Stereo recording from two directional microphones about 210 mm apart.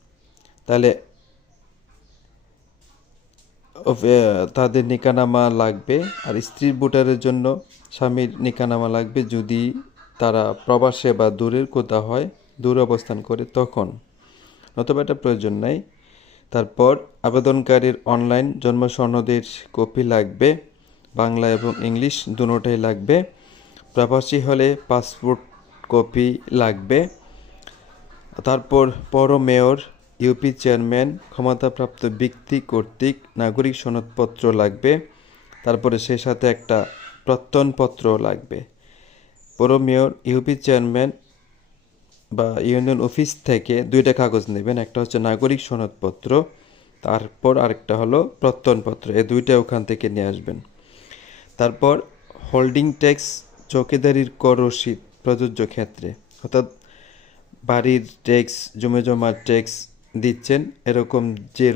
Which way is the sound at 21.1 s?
30° left (ahead or behind).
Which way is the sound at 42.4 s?
30° left (ahead or behind).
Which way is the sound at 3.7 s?
30° left (ahead or behind).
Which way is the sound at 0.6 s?
30° left (ahead or behind).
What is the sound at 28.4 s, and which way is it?
Speech, 30° left (ahead or behind).